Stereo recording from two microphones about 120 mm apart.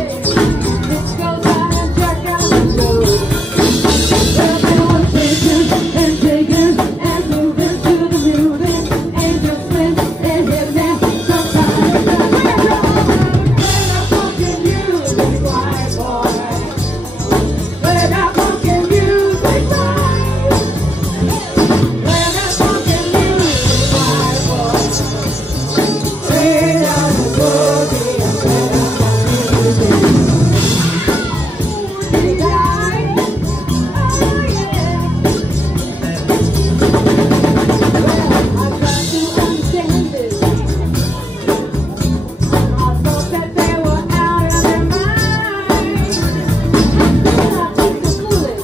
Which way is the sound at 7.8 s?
10° left (ahead or behind).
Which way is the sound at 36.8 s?
20° left (ahead or behind).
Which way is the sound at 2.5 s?
15° left (ahead or behind).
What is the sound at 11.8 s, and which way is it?
Music, 15° left (ahead or behind).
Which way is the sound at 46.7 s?
15° left (ahead or behind).